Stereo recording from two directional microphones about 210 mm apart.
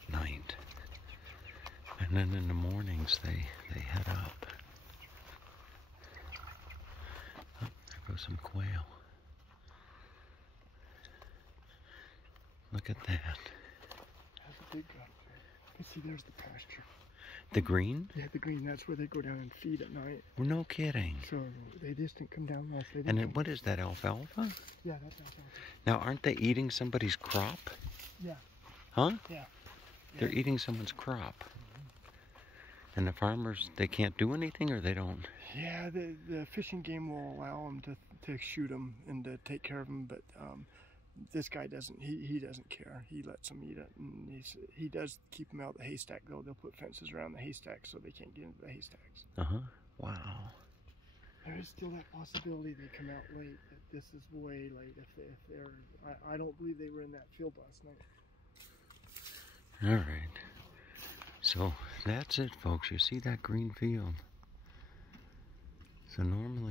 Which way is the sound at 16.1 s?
45° left (ahead or behind).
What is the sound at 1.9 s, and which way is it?
Speech, 5° right (ahead or behind).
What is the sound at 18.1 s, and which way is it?
Speech, 45° left (ahead or behind).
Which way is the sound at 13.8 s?
10° right (ahead or behind).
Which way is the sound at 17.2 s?
5° right (ahead or behind).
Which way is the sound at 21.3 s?
45° left (ahead or behind).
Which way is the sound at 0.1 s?
5° right (ahead or behind).